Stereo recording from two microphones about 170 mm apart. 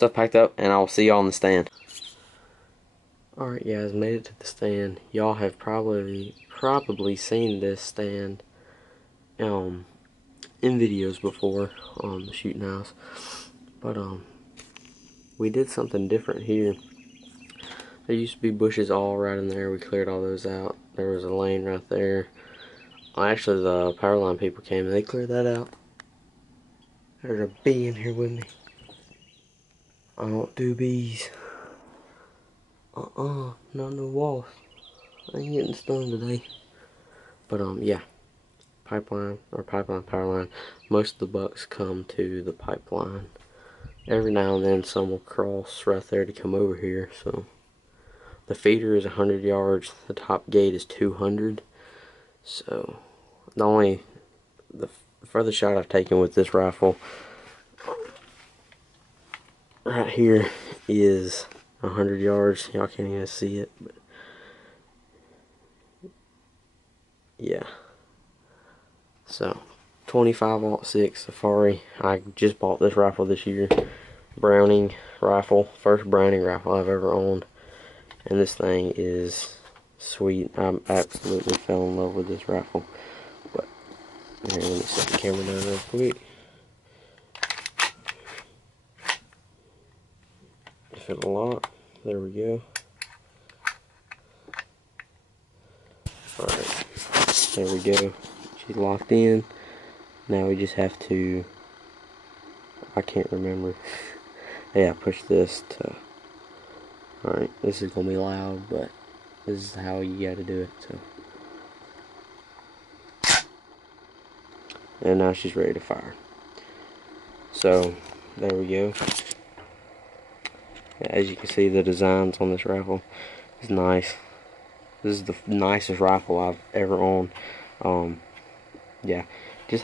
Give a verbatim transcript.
stuff packed up, and I'll see y'all on the stand. Alright guys, made it to the stand. Y'all have probably probably seen this stand um in videos before on the shooting house. But um we did something different here. There used to be bushes all right in there. We cleared all those out. There was a lane right there. Well, actually the power line people came and they cleared that out. There's a bee in here with me. I don't do bees. Uh-uh, not no wasp. I ain't getting stung today. But um, yeah, pipeline or pipeline power line. Most of the bucks come to the pipeline. Every now and then, some will cross right there to come over here. So the feeder is a hundred yards. The top gate is two hundred. So the only the further shot I've taken with this rifle right here is a hundred yards. Y'all can't even see it, but yeah. So twenty-five aught six Safari. I just bought this rifle this year. Browning rifle, first Browning rifle I've ever owned, and this thing is sweet. I absolutely fell in love with this rifle. But here, let me set the camera down real quick. If it'll lock, there we go. Alright, there we go. She's locked in. Now we just have to, I can't remember. Yeah, push this to, alright, this is going to be loud, but this is how you got to do it. So, and now she's ready to fire. So there we go. As you can see, the designs on this rifle is nice. This is the nicest rifle I've ever owned. Um, yeah.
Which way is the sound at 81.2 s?
10° right (ahead or behind).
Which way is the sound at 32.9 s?
Centre (ahead or behind).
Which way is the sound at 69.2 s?
5° left (ahead or behind).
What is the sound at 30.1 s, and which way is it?
Speech, centre (ahead or behind).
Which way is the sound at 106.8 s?
25° right (ahead or behind).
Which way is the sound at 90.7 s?
Centre (ahead or behind).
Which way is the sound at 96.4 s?
5° right (ahead or behind).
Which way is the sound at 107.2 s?
10° right (ahead or behind).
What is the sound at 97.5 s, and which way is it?
Speech, 10° right (ahead or behind).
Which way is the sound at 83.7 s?
25° right (ahead or behind).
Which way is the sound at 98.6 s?
15° right (ahead or behind).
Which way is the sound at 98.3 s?
35° right (ahead or behind).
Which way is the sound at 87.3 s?
5° left (ahead or behind).